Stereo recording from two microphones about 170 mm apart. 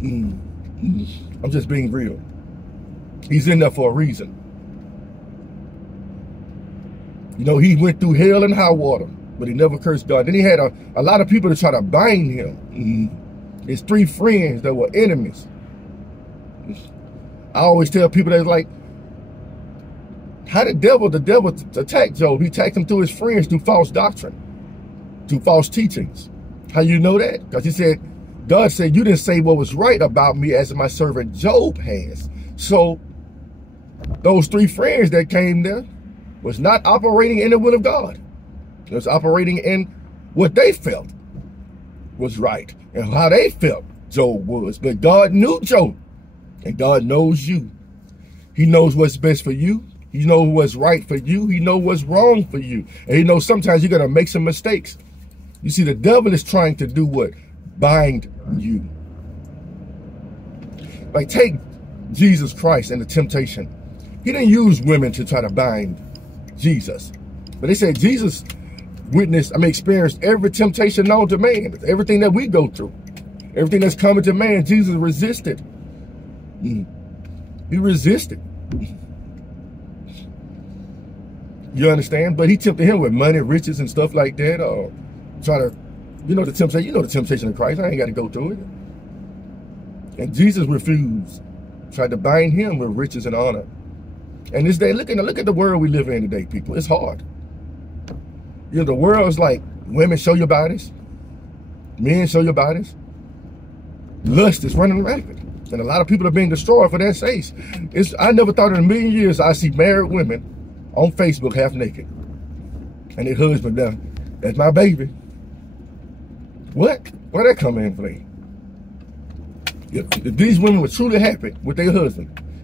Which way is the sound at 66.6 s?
85° left.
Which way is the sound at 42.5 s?
75° left (ahead or behind).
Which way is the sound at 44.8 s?
75° left (ahead or behind).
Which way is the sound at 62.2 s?
70° left (ahead or behind).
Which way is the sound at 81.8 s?
80° left.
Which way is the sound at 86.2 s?
75° left (ahead or behind).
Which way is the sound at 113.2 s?
80° left.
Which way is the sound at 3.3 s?
70° left (ahead or behind).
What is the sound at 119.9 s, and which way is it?
A man's voice, 70° left (ahead or behind).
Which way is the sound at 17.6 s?
70° left (ahead or behind).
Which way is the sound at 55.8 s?
65° left (ahead or behind).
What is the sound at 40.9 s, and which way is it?
A man's voice, 70° left (ahead or behind).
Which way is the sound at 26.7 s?
70° left (ahead or behind).